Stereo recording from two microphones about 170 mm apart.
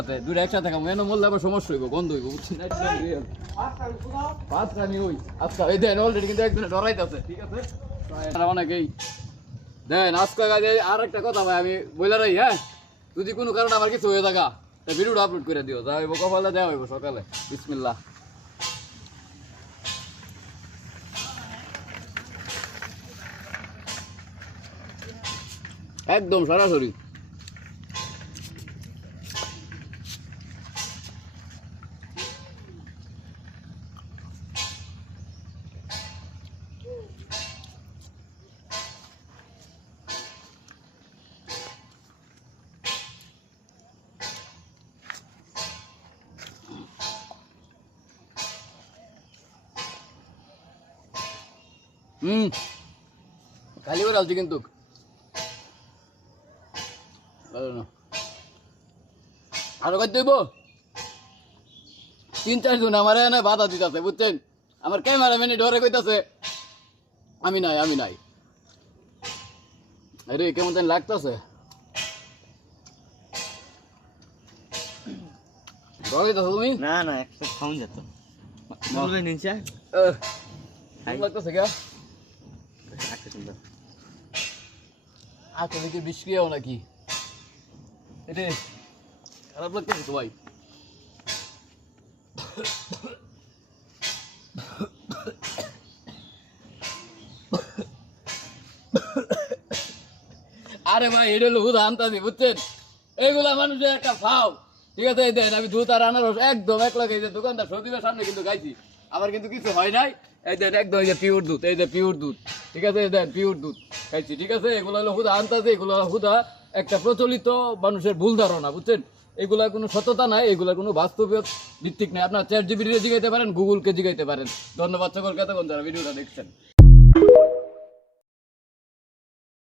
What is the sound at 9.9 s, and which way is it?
Speech, 30° left (ahead or behind).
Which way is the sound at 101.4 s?
40° left (ahead or behind).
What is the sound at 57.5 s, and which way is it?
Speech, 25° left (ahead or behind).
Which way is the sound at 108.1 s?
35° left (ahead or behind).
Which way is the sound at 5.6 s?
30° left (ahead or behind).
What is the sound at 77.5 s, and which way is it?
Music, 40° left (ahead or behind).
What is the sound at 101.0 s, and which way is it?
A man's voice, 65° left (ahead or behind).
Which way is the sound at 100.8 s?
50° left (ahead or behind).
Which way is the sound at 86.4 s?
35° left (ahead or behind).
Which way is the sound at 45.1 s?
75° right (ahead or behind).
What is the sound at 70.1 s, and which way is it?
Speech, 25° left (ahead or behind).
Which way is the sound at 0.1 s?
30° left (ahead or behind).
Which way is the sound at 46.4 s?
70° right (ahead or behind).